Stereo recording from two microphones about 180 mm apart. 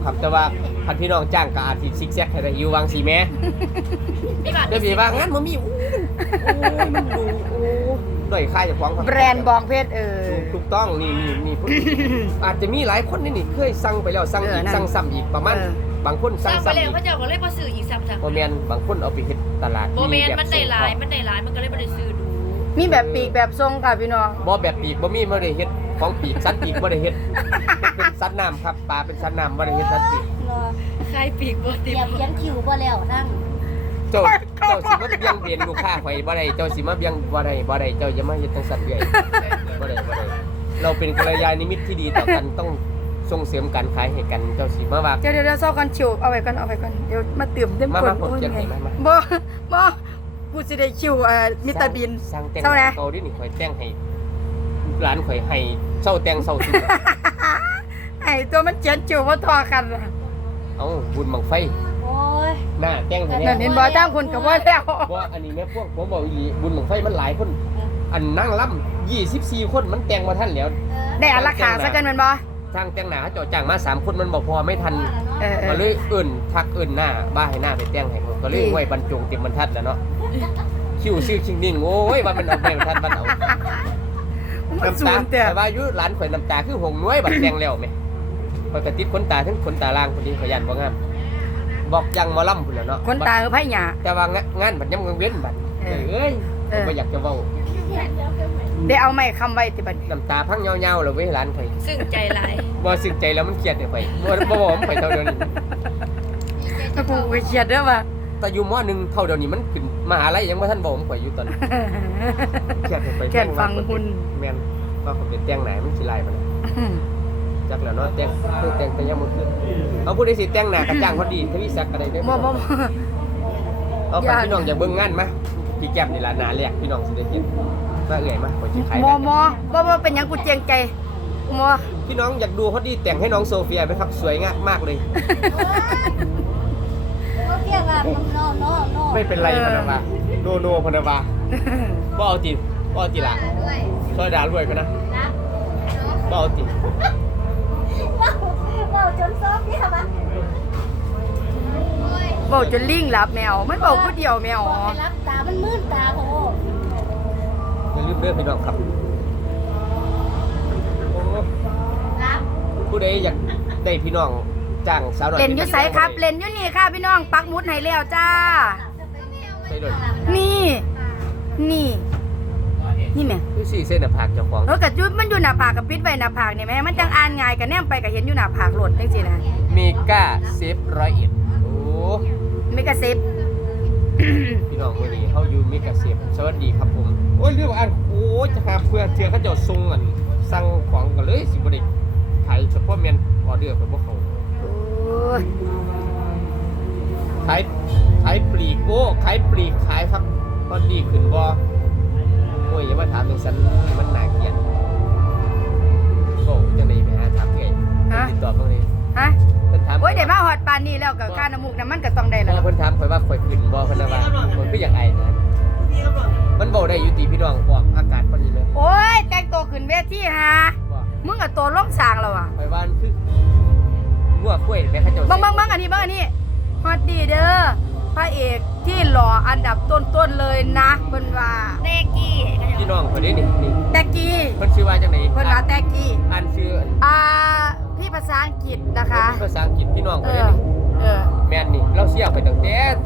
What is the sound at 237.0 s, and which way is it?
Speech, 20° left (ahead or behind).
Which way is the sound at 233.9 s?
15° left (ahead or behind).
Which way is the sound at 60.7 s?
20° right (ahead or behind).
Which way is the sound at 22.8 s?
15° left (ahead or behind).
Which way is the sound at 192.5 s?
20° right (ahead or behind).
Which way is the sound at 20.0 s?
55° left (ahead or behind).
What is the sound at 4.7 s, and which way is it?
Speech, 15° right (ahead or behind).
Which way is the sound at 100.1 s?
20° right (ahead or behind).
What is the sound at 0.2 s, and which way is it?
Speech, 20° right (ahead or behind).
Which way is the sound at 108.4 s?
15° right (ahead or behind).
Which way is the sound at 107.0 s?
10° left (ahead or behind).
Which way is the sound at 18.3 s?
15° right (ahead or behind).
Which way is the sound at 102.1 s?
50° left (ahead or behind).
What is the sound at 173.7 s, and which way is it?
Speech, 15° right (ahead or behind).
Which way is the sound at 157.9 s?
20° right (ahead or behind).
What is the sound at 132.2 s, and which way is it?
Speech, 15° right (ahead or behind).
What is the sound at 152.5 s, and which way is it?
Speech, 10° left (ahead or behind).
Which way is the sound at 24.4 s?
15° right (ahead or behind).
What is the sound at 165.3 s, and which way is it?
A woman's voice, 15° left (ahead or behind).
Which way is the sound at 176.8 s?
10° left (ahead or behind).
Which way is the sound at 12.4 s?
15° right (ahead or behind).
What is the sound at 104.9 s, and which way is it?
A woman's voice, 10° left (ahead or behind).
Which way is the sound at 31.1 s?
50° left (ahead or behind).